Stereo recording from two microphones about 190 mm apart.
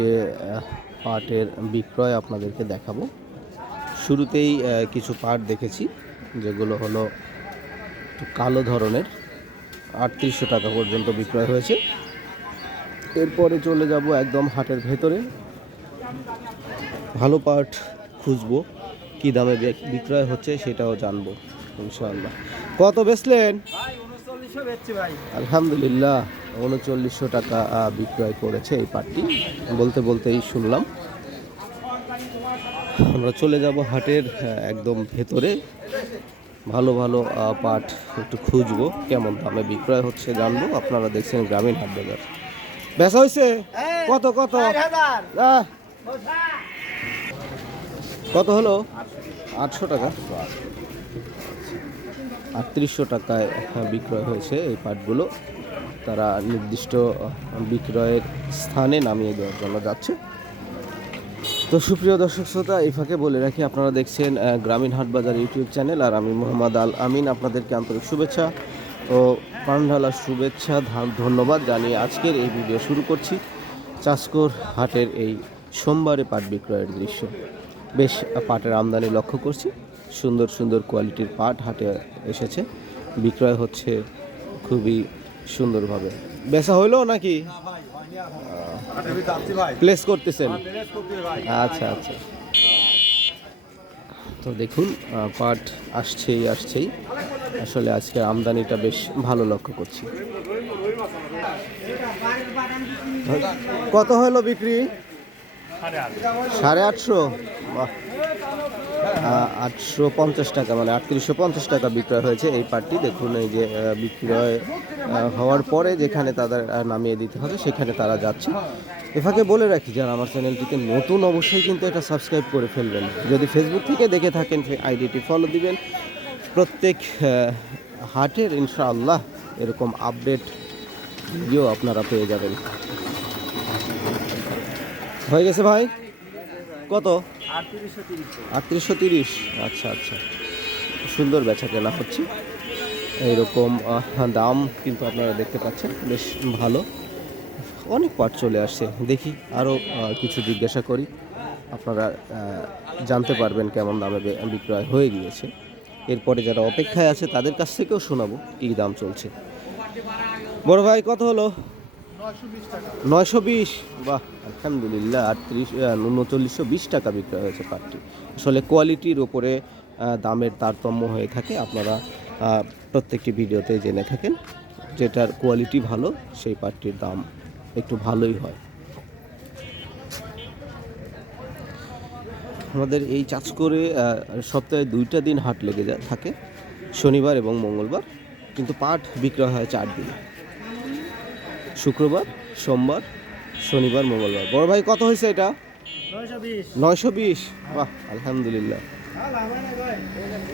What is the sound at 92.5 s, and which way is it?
Fire alarm, 50° left (ahead or behind).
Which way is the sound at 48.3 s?
25° right (ahead or behind).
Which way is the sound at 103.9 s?
20° right (ahead or behind).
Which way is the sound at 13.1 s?
25° right (ahead or behind).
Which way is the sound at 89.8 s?
30° right (ahead or behind).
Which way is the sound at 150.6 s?
20° right (ahead or behind).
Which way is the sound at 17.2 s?
35° right (ahead or behind).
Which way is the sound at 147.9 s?
35° right (ahead or behind).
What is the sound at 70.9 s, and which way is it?
Speech, 10° right (ahead or behind).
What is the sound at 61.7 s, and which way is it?
Speech, 25° right (ahead or behind).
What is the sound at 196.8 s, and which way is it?
Speech, 30° right (ahead or behind).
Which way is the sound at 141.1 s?
25° right (ahead or behind).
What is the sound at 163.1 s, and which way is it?
A man's voice, 30° right (ahead or behind).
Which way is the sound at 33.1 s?
35° right (ahead or behind).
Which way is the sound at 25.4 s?
25° right (ahead or behind).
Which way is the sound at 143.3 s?
30° right (ahead or behind).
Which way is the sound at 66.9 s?
20° right (ahead or behind).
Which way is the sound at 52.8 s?
25° right (ahead or behind).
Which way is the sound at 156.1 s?
30° right (ahead or behind).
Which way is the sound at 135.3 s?
25° right (ahead or behind).